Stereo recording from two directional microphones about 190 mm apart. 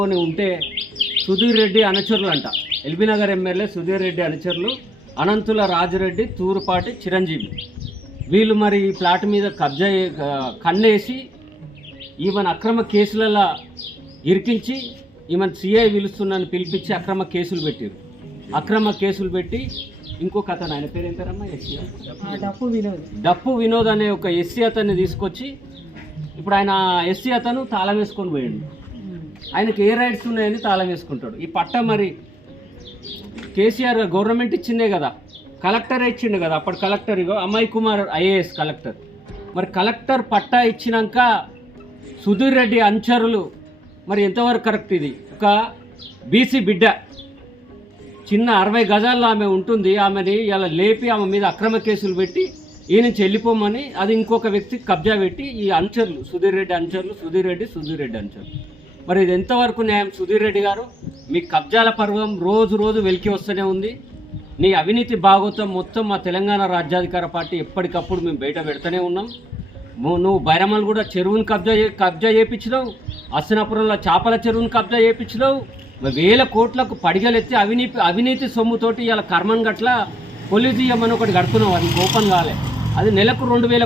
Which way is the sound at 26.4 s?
5° right (ahead or behind).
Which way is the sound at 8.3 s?
5° right (ahead or behind).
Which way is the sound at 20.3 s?
5° right (ahead or behind).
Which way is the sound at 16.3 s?
5° right (ahead or behind).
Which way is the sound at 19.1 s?
30° right (ahead or behind).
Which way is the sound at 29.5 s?
15° left (ahead or behind).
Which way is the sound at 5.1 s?
5° right (ahead or behind).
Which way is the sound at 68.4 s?
Centre (ahead or behind).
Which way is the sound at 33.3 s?
5° right (ahead or behind).